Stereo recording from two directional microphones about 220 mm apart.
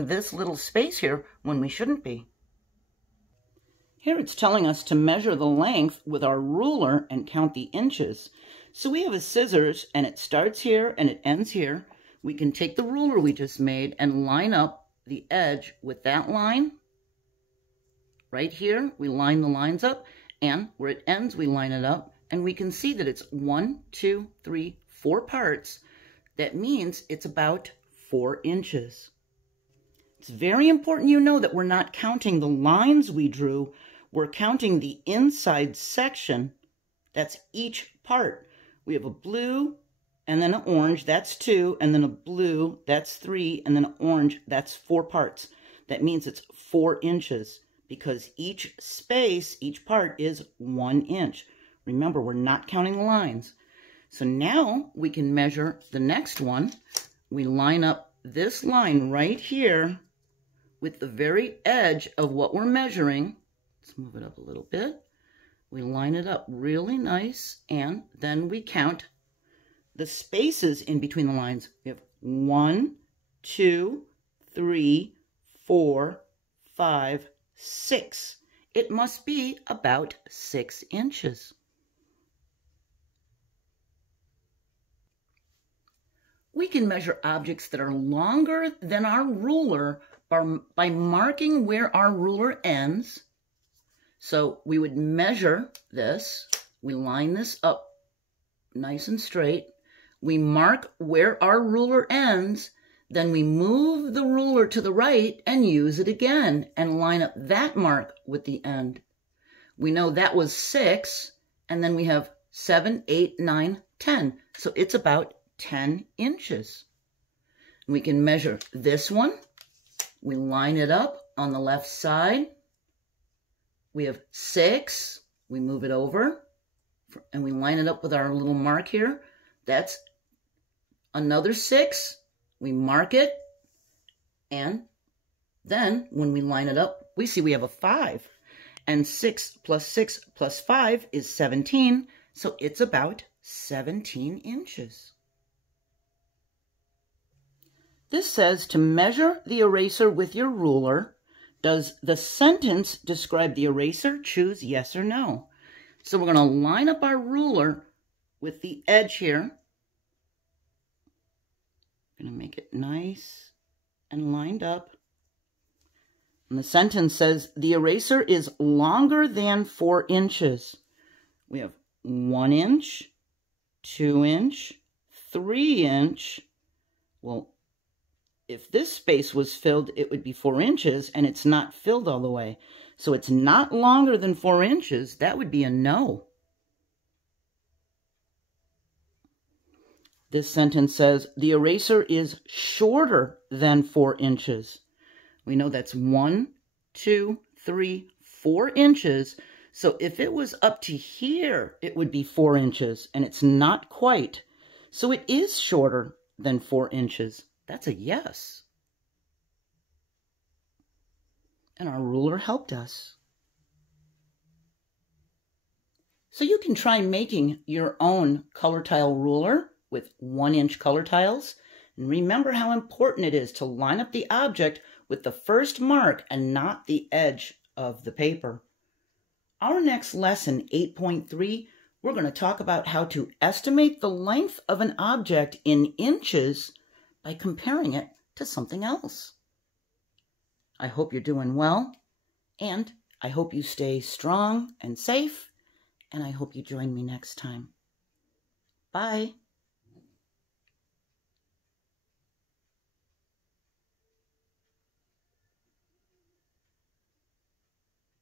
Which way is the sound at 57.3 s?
50° right (ahead or behind).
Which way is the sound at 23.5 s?
45° right (ahead or behind).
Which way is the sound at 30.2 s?
30° right (ahead or behind).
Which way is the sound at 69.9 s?
35° right (ahead or behind).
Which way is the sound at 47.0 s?
30° right (ahead or behind).